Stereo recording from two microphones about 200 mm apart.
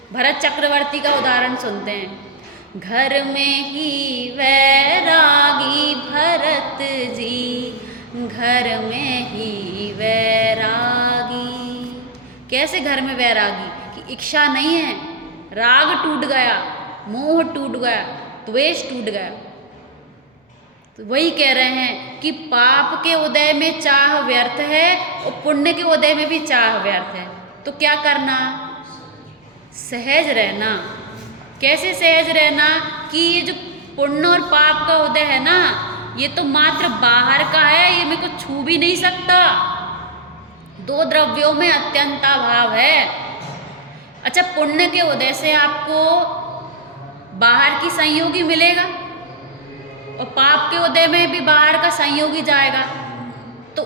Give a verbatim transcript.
भरत चक्रवर्ती का उदाहरण सुनते हैं। घर में ही वैरागी भरत जी, घर में ही वैरागी। कैसे घर में वैरागी? कि इच्छा नहीं है, राग टूट गया, मोह टूट गया, द्वेष टूट गया। तो वही कह रहे हैं कि पाप के उदय में चाह व्यर्थ है और पुण्य के उदय में भी चाह व्यर्थ है। तो क्या करना? सहज रहना। कैसे सहज रहना? कि ये जो पुण्य और पाप का उदय है ना, ये तो मात्र बाहर का है, ये मेरे को छू भी नहीं सकता। दो द्रव्यों में अत्यंता भाव है। अच्छा, पुण्य के उदय से आपको बाहर की संयोगी मिलेगा और पाप के उदय में भी बाहर का संयोगी जाएगा। तो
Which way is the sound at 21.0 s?
50° right (ahead or behind).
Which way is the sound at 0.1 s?
45° right (ahead or behind).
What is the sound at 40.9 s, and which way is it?
A woman's voice, 50° right (ahead or behind).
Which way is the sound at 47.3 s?
50° right (ahead or behind).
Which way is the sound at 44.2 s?
50° right (ahead or behind).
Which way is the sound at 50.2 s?
50° right (ahead or behind).